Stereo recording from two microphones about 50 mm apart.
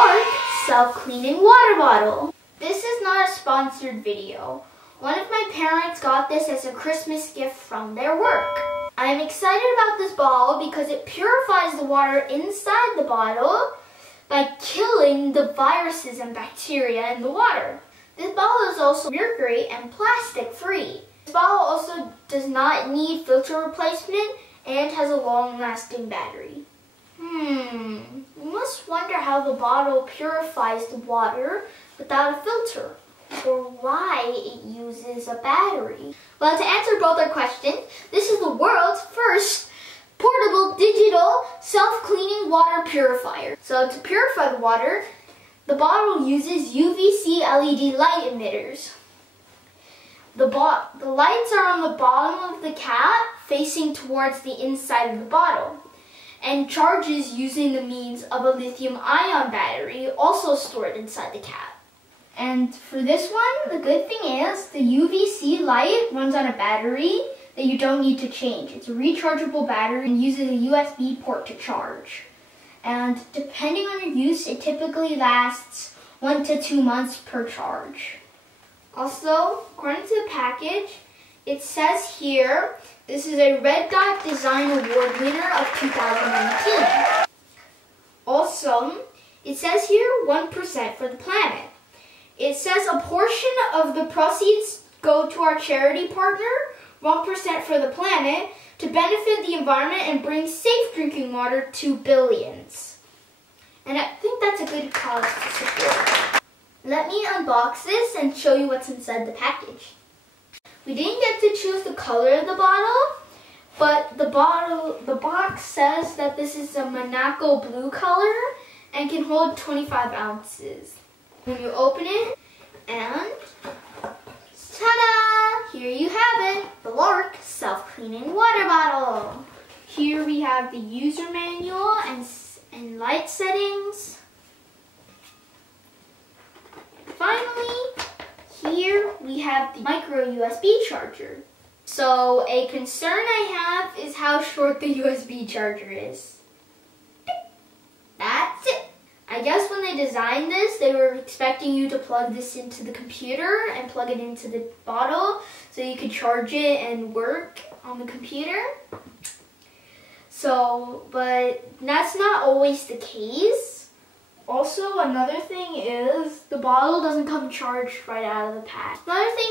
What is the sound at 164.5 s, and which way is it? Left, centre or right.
A woman's voice, centre.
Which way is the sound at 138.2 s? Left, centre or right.
Centre.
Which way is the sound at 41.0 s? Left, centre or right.
Centre.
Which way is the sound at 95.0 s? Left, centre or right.
Centre.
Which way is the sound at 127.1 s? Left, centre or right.
Centre.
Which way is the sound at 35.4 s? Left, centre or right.
Centre.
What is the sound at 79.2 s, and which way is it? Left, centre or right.
A child's voice, centre.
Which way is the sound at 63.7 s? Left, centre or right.
Left.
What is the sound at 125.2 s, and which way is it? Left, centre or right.
Child singing, centre.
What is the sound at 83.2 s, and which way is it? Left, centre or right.
A child's voice, centre.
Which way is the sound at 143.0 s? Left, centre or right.
Centre.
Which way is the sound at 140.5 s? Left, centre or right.
Centre.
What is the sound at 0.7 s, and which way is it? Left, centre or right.
A woman's voice, left.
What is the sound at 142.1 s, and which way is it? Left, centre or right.
A woman's voice, left.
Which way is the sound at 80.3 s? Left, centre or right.
Centre.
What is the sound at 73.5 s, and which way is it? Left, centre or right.
A woman's voice, left.